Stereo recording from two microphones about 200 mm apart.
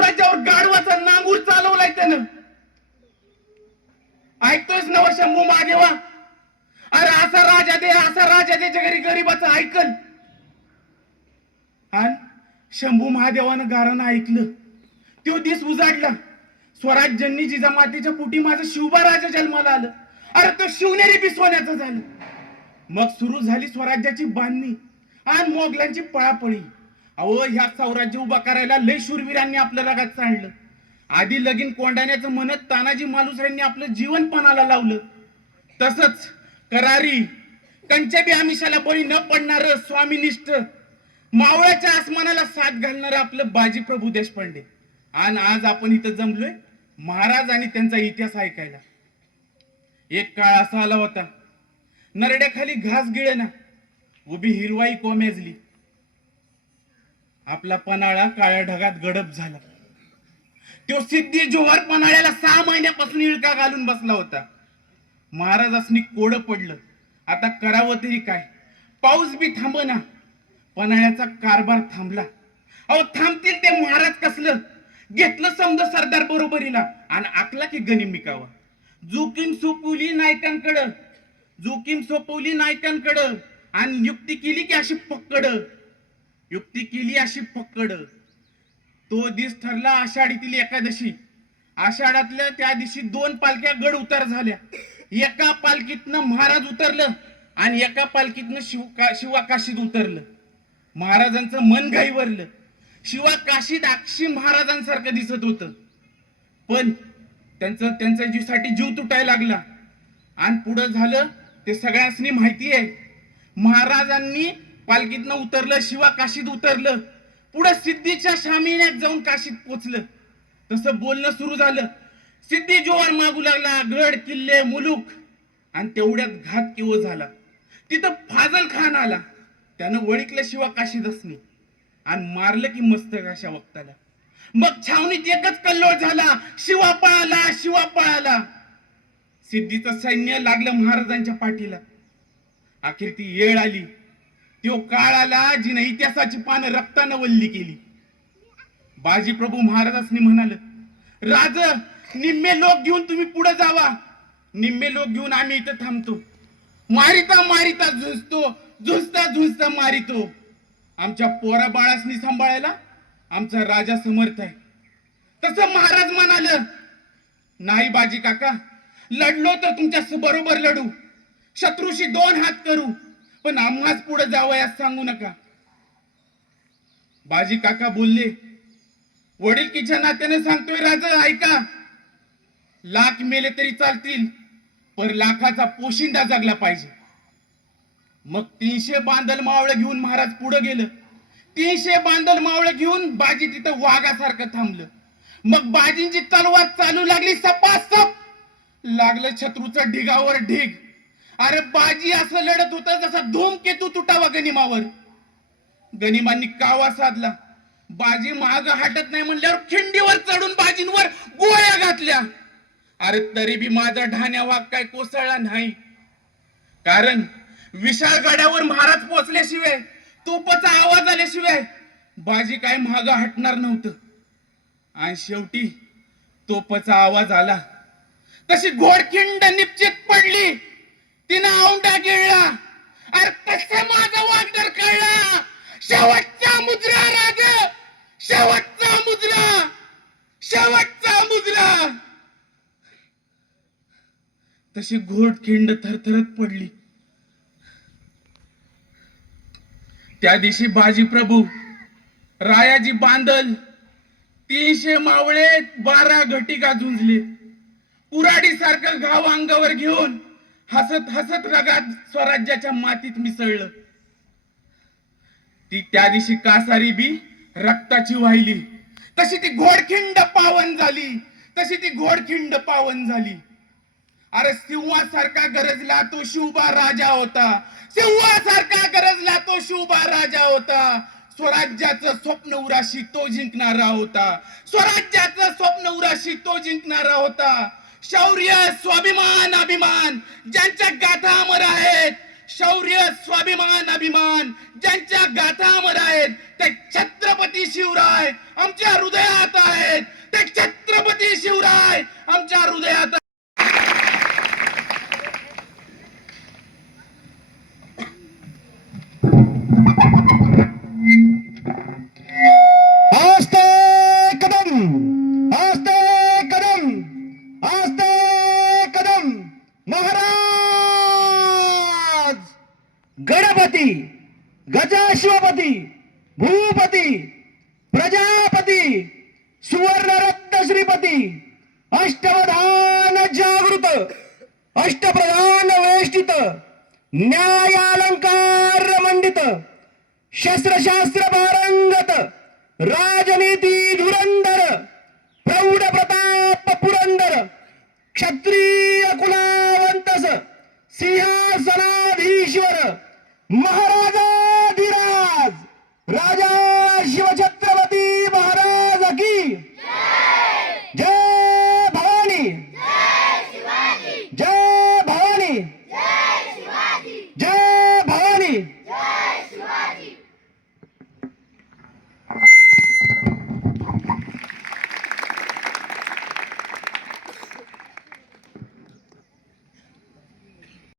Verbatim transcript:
त्याच्यावर गाढवाचा नांगूर चालवलाय त्यानं. ऐकतोयस ना वर्षा मू मागे वा. अरे असा राजा दे असा राजा त्याच्या घरी गरीबाचं ऐकल. आणि शंभू महादेवानं गारानं ऐकलं. तो दिस उजाडला. स्वराज्यांनी जिजामातेच्या पोटी माझं शिवबा राजा जन्माला आलं. अरे तो शिवनेरी बिस्वण्याचं झालं. मग सुरू झाली स्वराज्याची बांधणी आणि मोगलांची पळापळी. अहो ह्या स्वराज्य उभा करायला लय शूरवीरांनी आपल्या रगात सांडलं. आधी लगीन कोंडाण्याचं म्हणत तानाजी मालुसऱ्यांनी आपलं जीवन पणाला लावलं. तसंच करारी कंचबी आमिषाला बळी न पडणार स्वामीनिष्ठ मावळ्याच्या आसमानाला साथ घालणार आपलं बाजी प्रभू देशपांडे. आणि आज आपण इथं जमलोय महाराज आणि त्यांचा इतिहास ऐकायला. एक काळ असा आला होता नरड्याखाली घास गिळेना उभी हिरवाई कोमेजली. आपला पन्हाळा काळ्या ढगात गडप झाला. तो सिद्धी जोहर पन्हाळ्याला सहा महिन्यापासून इळका घालून बसला होता. महाराजांनी कोडं पडलं. आता करावं तरी काय. पाऊस बी थांबना. पन्हाळ्याचा कारभार थांबला. अहो थांबतील ते महाराज कसलं. घेतलं समजा सरदार बरोबरीला आणि आकला की गनिमी कावा. जोखीम सोपवली नायकांकडं जोखीम सोपवली नायकांकडं आणि युक्ती केली की अशी पक्कड युक्ती केली अशी पक्कड. तो दिस ठरला आषाढीतील एकादशी. आषाढातल्या त्या दिवशी दोन पालख्या गड उतार झाल्या. एका पालखीतनं महाराज उतरलं आणि एका पालखीतनं शिव शिवाकाशीत उतरलं. महाराजांचं मन घाईवरलं. शिवाकाशीत अक्षी महाराजांसारखं दिसत होतं. पण त्यांचं त्यांच्या जीवासाठी जीव तुटायला लागला. आणि पुढं झालं ते सगळ्यांनी माहिती आहे. महाराजांनी पालखीतनं उतरलं शिवाकाशीत उतरलं. पुढे सिद्धीच्या शामियाण्यात जाऊन काशीत पोचलं. तसं बोलणं सुरू झालं. सिद्धी जोहर मागू लागला गड किल्ले मुलूक. आणि तेवढ्यात घात केव झाला. तिथं फाजल खान आला. त्यानं वळिकलं शिवाकाशीत असणे आणि मारलं की मस्तक अशा वक्ताला. मग छावणीत एकच कल्लोळ झाला. शिवा पळाला शिवा पळाला. सिद्धीचं सैन्य लागलं महाराजांच्या पाठीला. अखेर ती येळ आली. तो काळ आला जिने इतिहासाची पानं रक्तानं वल्ली केली. बाजी प्रभू महाराजांनी म्हणाल राज निम्मे लोक घेऊन तुम्ही पुढे जावा. निम्मे लोक घेऊन आम्ही इथं थांबतो. मारिता मारिता झुंजतो झुंजता झुंजता मारितो. आमच्या पोरा बाळासनी सांभाळायला आमचा राजा समर्थ आहे. तसं महाराज म्हणाल नाही बाजी काका. लढलो तर तुमच्या बरोबर लढू. शत्रूशी दोन हात करू. पण आम्हाच पुढे जावयास सांगू नका. बाजी काका बोलले वडीलकीच्या नात्याने सांगतोय राजा ऐका. लाख मेले तरी चालतील पर लाखाचा पोशिंदा जगला पाहिजे. मग तीनशे बांदल मावळे घेऊन महाराज पुढे गेलं. तीनशे बांदल मावळे घेऊन बाजी तिथं वाघासारखं थांबलं. मग बाजींची तलवार चालू लागली. सपासप लागलं शत्रूचा ढिगावर ढिग. अरे बाजी असं लढत होतं जसं धूमकेतू तुटावा गनिमावर. गनिमांनी कावा साधला. बाजी माग हटत नाही म्हणल्यावर खिंडीवर चढून बाजींवर गोळ्या घातल्या. अरे तरी बी माझा ढाण्या वाघ काय कोसळला नाही. कारण विशाळ गड्यावर महाराज पोचल्याशिवाय, तोपाचा आवाज आल्याशिवाय बाजी काय माग हटणार नव्हतं. आणि शेवटी तोपाचा आवाज आला तशी घोडखिंड निश्चित पडली. तिनं औंढा गिळला. अरे कसं माझा वागदर कळला. शेवटचा मुजरा राज, शेवटचा मुजरा, शेवटचा मुजरा. तशी घोडखिंड थरथरत पडली. त्या दिवशी बाजी प्रभू रायाजी बांदल तीनशे मावळे बारा घटिका झुंजले. कुराडी सारखं घाव अंगावर घेऊन हसत हसत रगात स्वराज्याच्या मातीत मिसळलं. ती त्या दिवशी कासारी बी रक्ताची वाहिली. तशी ती घोडखिंड पावन झाली. तशी ती घोडखिंड पावन झाली. अरे सिंहासारखा गरजला तो शिवबा राजा होता. सिंहासारखा गरजला तो शिवबा राजा होता. स्वराज्याचं स्वप्न उराशी तो जिंकणारा होता. स्वराज्याचं स्वप्न उराशी तो जिंकणारा होता. शौर्य, स्वाभिमान, अभिमान ज्यांच्या गाथा अमर आहेत. शौर्य, स्वाभिमान, अभिमान ज्यांच्या गाथा अमर आहेत. ते छत्रपती शिवराय आमच्या हृदयात आहेत. ते छत्रपती शिवराय आमच्या हृदयात. गणपती, गजाश्वपती, भूपती, प्रजापती, सुवर्णरत्न श्रीपती, अष्टप्रधान जागृत, अष्टप्रधान वेष्टित, न्यायालंकार मंडित, शस्त्रशास्त्र पारंगत, राजनीती धुरंधर, प्रौढ प्रताप पुरंदर, क्षत्रिय कुलावंतस, सिंहासनाधीश्वर, महाराजाधिराज राजा शिवछत्रपती महाराज की जय भवानी, जय भवानी, जय भवानी.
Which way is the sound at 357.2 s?
40° right (ahead or behind).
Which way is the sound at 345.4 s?
40° right (ahead or behind).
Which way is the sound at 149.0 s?
50° right (ahead or behind).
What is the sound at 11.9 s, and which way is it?
A man's voice, 45° right (ahead or behind).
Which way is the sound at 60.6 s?
40° right (ahead or behind).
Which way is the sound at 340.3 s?
45° right (ahead or behind).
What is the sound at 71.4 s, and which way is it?
A man's voice, 45° right (ahead or behind).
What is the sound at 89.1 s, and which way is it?
A man's voice, 50° right (ahead or behind).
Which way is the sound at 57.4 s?
45° right (ahead or behind).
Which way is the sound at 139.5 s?
50° right (ahead or behind).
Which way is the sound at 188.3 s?
50° right (ahead or behind).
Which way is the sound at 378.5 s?
45° right (ahead or behind).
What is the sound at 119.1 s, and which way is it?
A man's voice, 50° right (ahead or behind).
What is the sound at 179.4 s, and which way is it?
A man's voice, 50° right (ahead or behind).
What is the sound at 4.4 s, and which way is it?
A man's voice, 45° right (ahead or behind).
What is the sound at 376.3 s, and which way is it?
Applause, 20° right (ahead or behind).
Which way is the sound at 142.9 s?
50° right (ahead or behind).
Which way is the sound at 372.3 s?
40° right (ahead or behind).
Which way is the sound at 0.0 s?
40° right (ahead or behind).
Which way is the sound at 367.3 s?
40° right (ahead or behind).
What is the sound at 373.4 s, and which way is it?
Horse, 40° right (ahead or behind).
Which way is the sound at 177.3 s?
50° right (ahead or behind).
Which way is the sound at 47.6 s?
45° right (ahead or behind).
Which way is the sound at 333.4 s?
45° right (ahead or behind).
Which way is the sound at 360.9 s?
40° right (ahead or behind).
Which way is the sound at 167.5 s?
50° right (ahead or behind).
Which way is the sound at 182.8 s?
50° right (ahead or behind).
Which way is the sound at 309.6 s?
50° right (ahead or behind).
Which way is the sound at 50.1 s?
45° right (ahead or behind).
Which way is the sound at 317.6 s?
45° right (ahead or behind).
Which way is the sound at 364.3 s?
40° right (ahead or behind).